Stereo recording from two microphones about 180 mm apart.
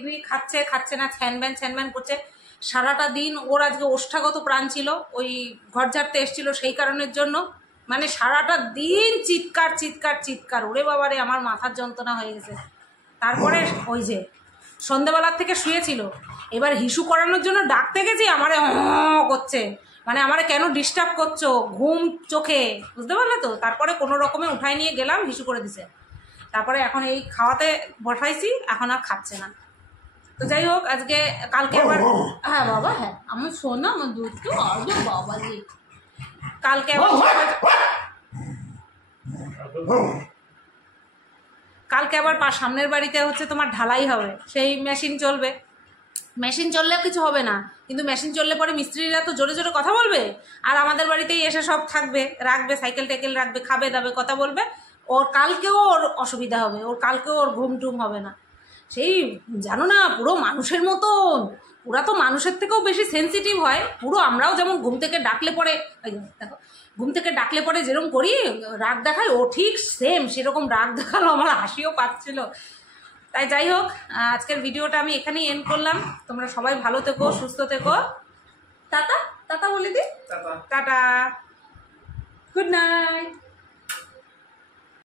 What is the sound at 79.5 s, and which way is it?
A woman's voice, 15° left (ahead or behind).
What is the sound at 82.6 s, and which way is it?
A woman's voice, 15° left (ahead or behind).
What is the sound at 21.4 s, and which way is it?
Speech, centre (ahead or behind).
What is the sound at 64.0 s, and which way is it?
A woman's voice, 5° left (ahead or behind).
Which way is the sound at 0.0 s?
10° left (ahead or behind).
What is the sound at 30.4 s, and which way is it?
A woman's voice, 10° left (ahead or behind).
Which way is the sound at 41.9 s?
5° left (ahead or behind).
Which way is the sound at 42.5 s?
Centre (ahead or behind).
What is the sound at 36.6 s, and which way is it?
A woman's voice, 5° left (ahead or behind).